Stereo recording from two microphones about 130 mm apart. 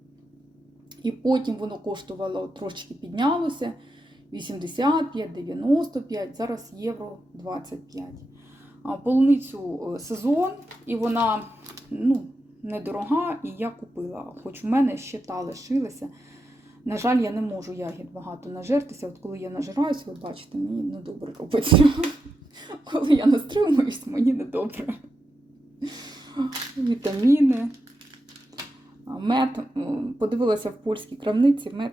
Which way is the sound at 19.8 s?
40° right (ahead or behind).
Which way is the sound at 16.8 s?
20° right (ahead or behind).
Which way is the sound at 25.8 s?
30° right (ahead or behind).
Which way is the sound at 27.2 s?
20° right (ahead or behind).